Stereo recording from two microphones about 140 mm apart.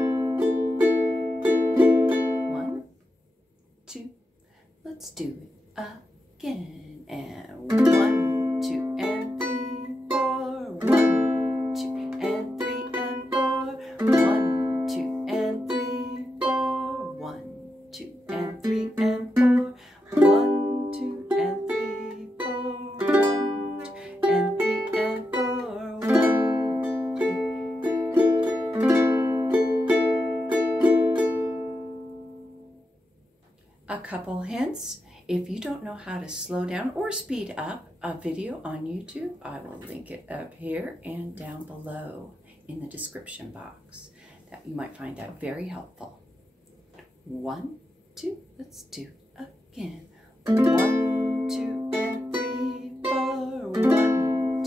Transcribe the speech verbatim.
One, two, let's do it again. And one, two, and three, four. One, two, and three, and four. One, two, and three, four. One, two, and three, and four. One, two, and three, four. One, two, and three, and four. One, two. A couple hints. If you don't know how to slow down or speed up a video on YouTube, I will link it up here and down below in the description box. That you might find that very helpful. One, two, let's do again. One, two, and three, four. One,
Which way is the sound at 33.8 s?
10° right (ahead or behind).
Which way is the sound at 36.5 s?
5° right (ahead or behind).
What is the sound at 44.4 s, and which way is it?
Speech, 5° right (ahead or behind).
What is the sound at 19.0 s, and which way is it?
Guitar, 5° right (ahead or behind).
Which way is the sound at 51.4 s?
5° right (ahead or behind).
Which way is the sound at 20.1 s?
10° right (ahead or behind).